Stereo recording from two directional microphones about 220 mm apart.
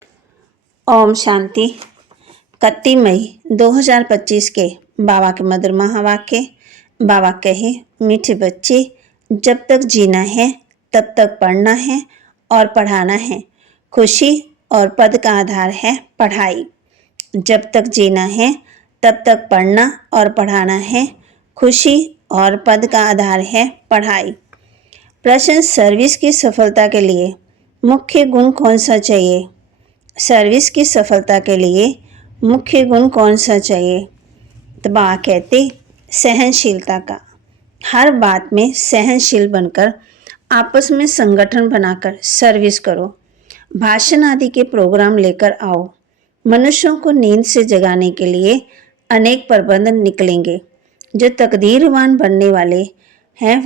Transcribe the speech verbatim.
ओम शांति। इकतीस मई दो हज़ार पच्चीस के बाबा के मधुर महावाक्य। बाबा कहे, मीठे बच्चे, जब तक जीना है तब तक पढ़ना है और पढ़ाना है। खुशी और पद का आधार है पढ़ाई। जब तक जीना है तब तक पढ़ना और पढ़ाना है। खुशी और पद का आधार है पढ़ाई। प्रश्न, सर्विस की सफलता के लिए मुख्य गुण कौन सा चाहिए? सर्विस की सफलता के लिए मुख्य गुण कौन सा चाहिए? तो बाबा कहते, सहनशीलता का। हर बात में सहनशील बनकर आपस में संगठन बनाकर सर्विस करो। भाषण आदि के प्रोग्राम लेकर आओ। मनुष्यों को नींद से जगाने के लिए अनेक प्रबंध निकलेंगे। जो तकदीरवान बनने वाले हैं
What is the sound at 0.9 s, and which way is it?
A woman's voice, 15° right (ahead or behind).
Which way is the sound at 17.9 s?
30° right (ahead or behind).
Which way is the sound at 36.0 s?
30° right (ahead or behind).